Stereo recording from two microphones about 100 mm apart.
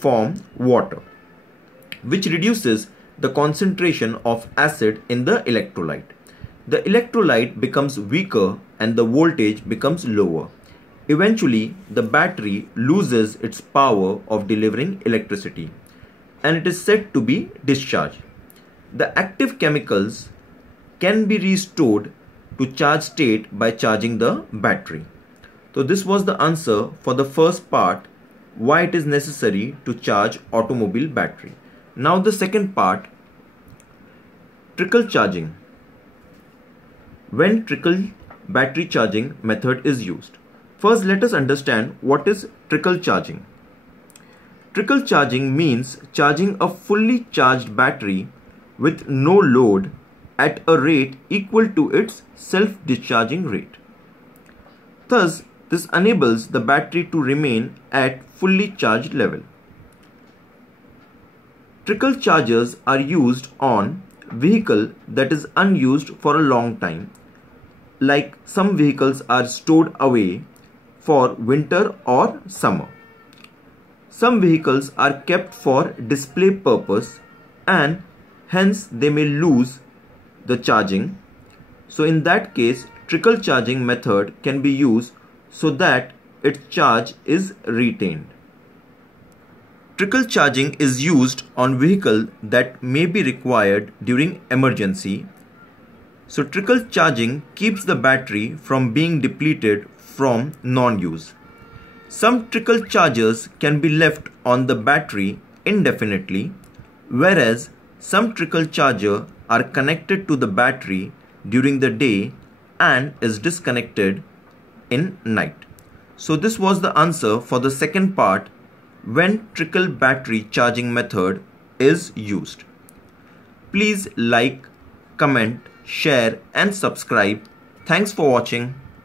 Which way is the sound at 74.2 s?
15° left (ahead or behind).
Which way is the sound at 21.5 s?
15° left (ahead or behind).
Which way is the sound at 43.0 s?
15° left (ahead or behind).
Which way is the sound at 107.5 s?
10° left (ahead or behind).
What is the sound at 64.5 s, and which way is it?
Speech, 15° left (ahead or behind).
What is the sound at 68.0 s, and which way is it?
Speech, 20° left (ahead or behind).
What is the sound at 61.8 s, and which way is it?
Speech, 20° left (ahead or behind).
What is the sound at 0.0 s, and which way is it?
Speech, 15° left (ahead or behind).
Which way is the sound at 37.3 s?
20° left (ahead or behind).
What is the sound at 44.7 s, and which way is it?
Speech, 15° left (ahead or behind).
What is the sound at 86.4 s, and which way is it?
Speech, 15° left (ahead or behind).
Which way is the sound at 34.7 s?
15° left (ahead or behind).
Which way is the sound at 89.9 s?
5° left (ahead or behind).